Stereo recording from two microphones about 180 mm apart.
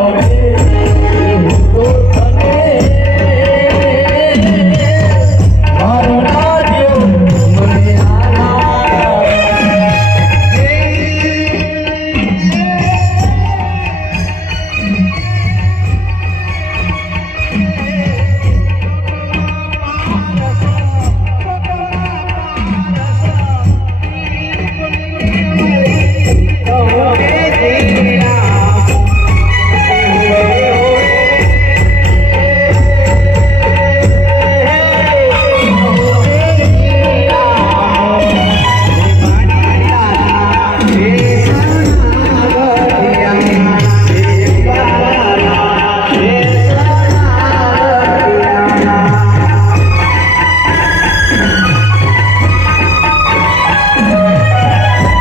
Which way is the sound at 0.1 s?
30° left (ahead or behind).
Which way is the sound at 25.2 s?
55° right (ahead or behind).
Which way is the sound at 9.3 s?
45° right (ahead or behind).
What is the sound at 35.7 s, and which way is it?
Music, 30° right (ahead or behind).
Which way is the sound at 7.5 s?
30° left (ahead or behind).